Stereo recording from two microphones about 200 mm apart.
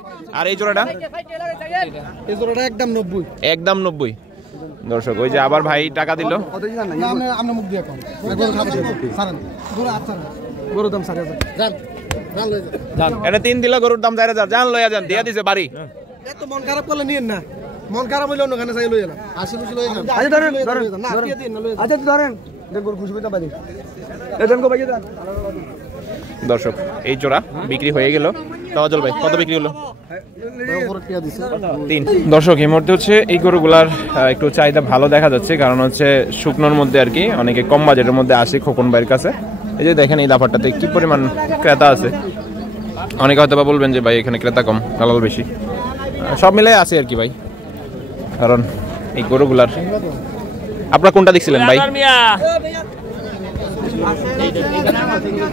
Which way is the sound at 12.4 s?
45° left (ahead or behind).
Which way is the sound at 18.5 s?
5° left (ahead or behind).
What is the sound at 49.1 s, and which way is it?
A man's voice, 5° left (ahead or behind).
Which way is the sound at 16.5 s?
30° right (ahead or behind).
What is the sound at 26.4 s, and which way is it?
A man's voice, 15° right (ahead or behind).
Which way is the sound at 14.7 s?
5° right (ahead or behind).